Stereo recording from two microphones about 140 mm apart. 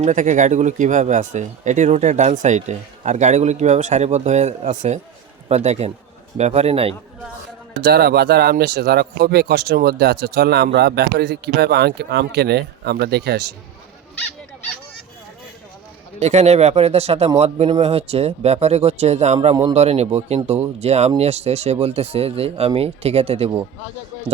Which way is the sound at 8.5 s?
90° right.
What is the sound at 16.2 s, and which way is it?
Speech, 50° right (ahead or behind).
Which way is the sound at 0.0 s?
60° right (ahead or behind).